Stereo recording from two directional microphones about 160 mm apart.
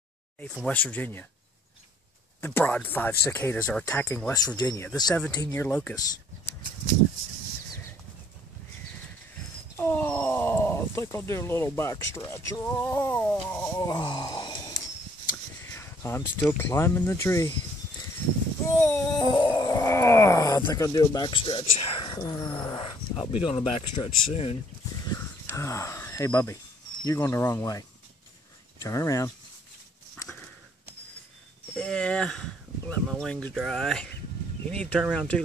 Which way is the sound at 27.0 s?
20° left (ahead or behind).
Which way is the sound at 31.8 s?
5° left (ahead or behind).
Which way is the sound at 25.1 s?
15° left (ahead or behind).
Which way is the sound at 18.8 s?
20° left (ahead or behind).